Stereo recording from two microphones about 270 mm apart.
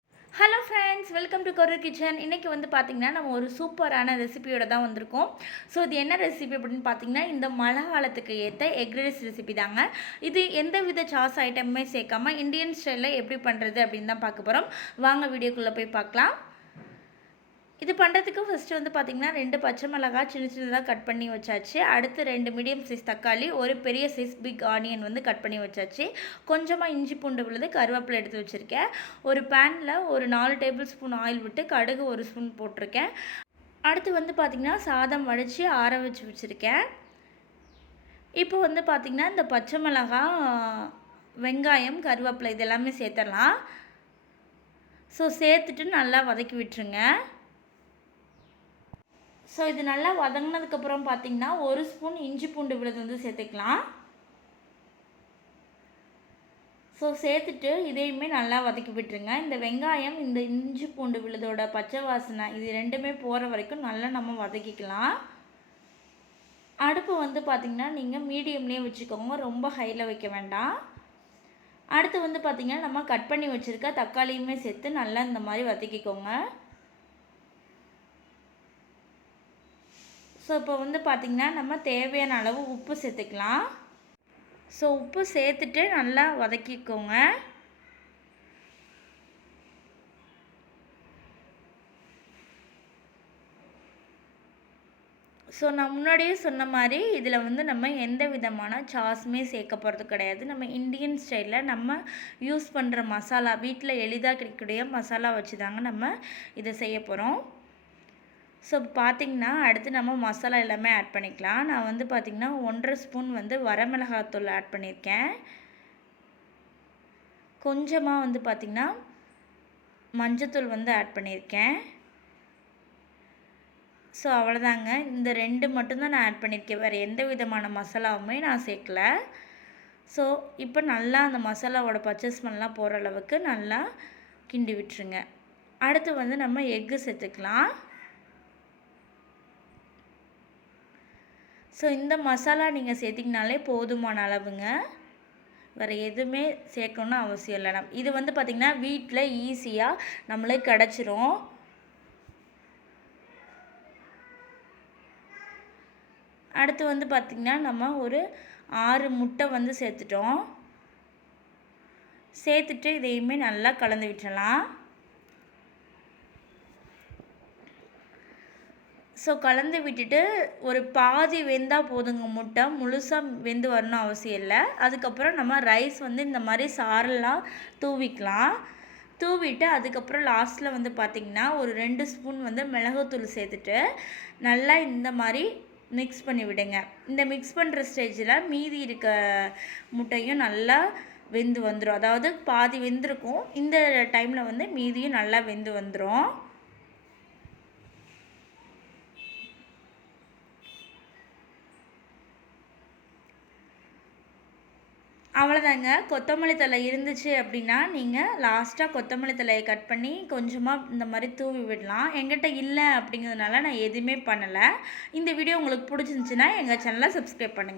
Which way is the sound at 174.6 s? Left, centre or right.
Left.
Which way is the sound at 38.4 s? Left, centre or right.
Left.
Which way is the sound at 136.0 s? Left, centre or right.
Left.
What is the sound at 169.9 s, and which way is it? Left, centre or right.
A woman's voice, centre.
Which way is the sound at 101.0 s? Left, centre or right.
Centre.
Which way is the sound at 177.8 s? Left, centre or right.
Left.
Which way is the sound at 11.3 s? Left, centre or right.
Centre.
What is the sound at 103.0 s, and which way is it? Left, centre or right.
A woman's voice, left.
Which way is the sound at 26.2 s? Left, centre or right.
Left.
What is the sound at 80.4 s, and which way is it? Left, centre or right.
A woman's voice, left.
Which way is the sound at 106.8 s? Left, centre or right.
Left.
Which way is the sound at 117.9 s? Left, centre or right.
Left.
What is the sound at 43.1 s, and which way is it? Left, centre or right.
A woman's voice, left.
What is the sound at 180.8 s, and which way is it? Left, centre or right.
A woman's voice, centre.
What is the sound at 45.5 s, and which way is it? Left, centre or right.
A woman's voice, left.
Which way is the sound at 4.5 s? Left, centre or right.
Left.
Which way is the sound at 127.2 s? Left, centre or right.
Left.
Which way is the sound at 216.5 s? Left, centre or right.
Left.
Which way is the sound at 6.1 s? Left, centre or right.
Left.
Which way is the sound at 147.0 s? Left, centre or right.
Left.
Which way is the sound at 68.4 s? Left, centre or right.
Left.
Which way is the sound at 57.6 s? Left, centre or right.
Left.